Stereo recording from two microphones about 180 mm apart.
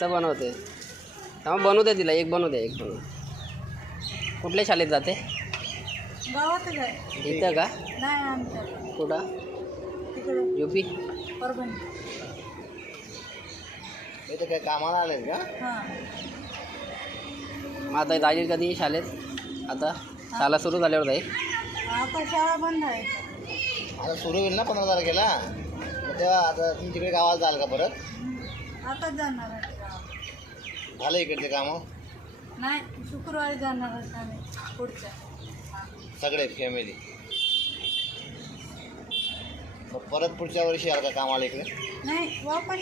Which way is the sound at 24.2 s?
50° left (ahead or behind).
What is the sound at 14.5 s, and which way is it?
Speech, 45° left (ahead or behind).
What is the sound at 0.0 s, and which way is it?
A man's voice, centre (ahead or behind).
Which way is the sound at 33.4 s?
20° right (ahead or behind).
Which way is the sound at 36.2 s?
50° left (ahead or behind).